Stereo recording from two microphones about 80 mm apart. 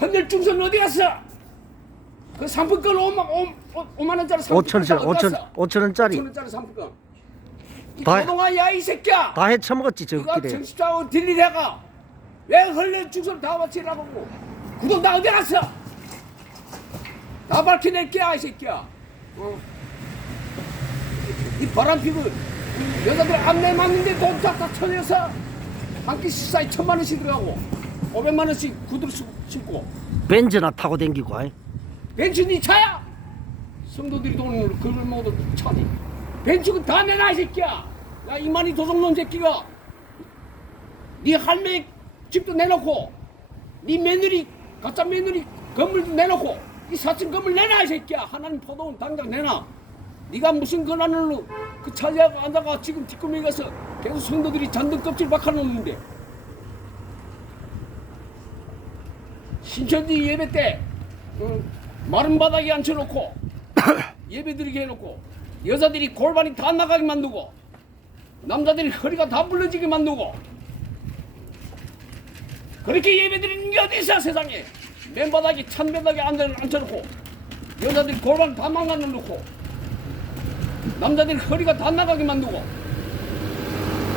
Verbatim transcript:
근데 중선 어디 갔어? 그 상품권 오만 오만 원짜리 상품권 오천 원 오천 오천 원짜리 오천 원짜리 상품권. 도동아 야 이 새끼야. 다 해쳐먹었지 저 길에. 정신차고 딜리다가 왜 흘려 중선 다 맞추라고? 구동 다 어디 갔어? 다 밝혀낼게야 이 새끼야. 어. 이 바람피고 여자들 안내 맞는데 돈 다 다 쳐내서 한 끼 식사에 천만 원씩 들어가고 오백만 원씩 구두를 신고 벤츠나 타고 댕기고 아이. 벤츠 니 차야? 성도들이 돈을 그걸 먹어도 차지. 벤츠가 다 내놔 이 새끼야. 야 이만희 도둑놈 새끼가 니 할매 집도 내놓고 니 며느리 가짜 며느리 건물도 내놓고 이 사층 건물 내놔 이 새끼야. 하나님 포도원 당장 내놔. 니가 무슨 권한으로 그 차지하고 앉아가 지금 뒷구멍에 가서 계속 성도들이 잔등 껍질 박아놓는데 신천지 예배 때 어, 마른 바닥에 앉혀놓고 예배 드리게 해놓고 여자들이 골반이 다 나가게 만들고 남자들이 허리가 다 불러지게 만들고 그렇게 예배 드리는 게 어디 있어 세상에. 맨바닥에 찬바닥에 앉혀놓고 여자들이 골반 다 망가놓고 남자들이 허리가 다 나가게 만들고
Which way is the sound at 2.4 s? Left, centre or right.
Left.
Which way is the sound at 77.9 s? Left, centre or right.
Left.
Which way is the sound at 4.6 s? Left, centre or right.
Left.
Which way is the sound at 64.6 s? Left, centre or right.
Left.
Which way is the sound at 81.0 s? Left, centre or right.
Left.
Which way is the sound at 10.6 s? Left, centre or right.
Left.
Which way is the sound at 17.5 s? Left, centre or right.
Left.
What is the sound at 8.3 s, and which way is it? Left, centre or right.
A child's voice, left.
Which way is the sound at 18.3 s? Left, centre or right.
Left.